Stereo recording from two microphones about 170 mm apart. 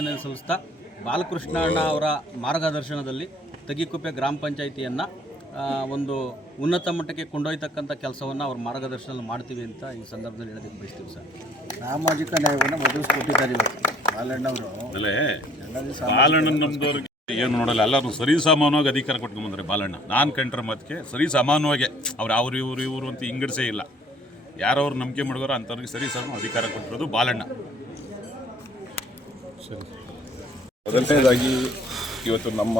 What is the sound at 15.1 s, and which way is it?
A man's voice, 90° left.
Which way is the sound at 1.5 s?
10° left (ahead or behind).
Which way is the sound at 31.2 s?
Centre (ahead or behind).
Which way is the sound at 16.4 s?
90° left.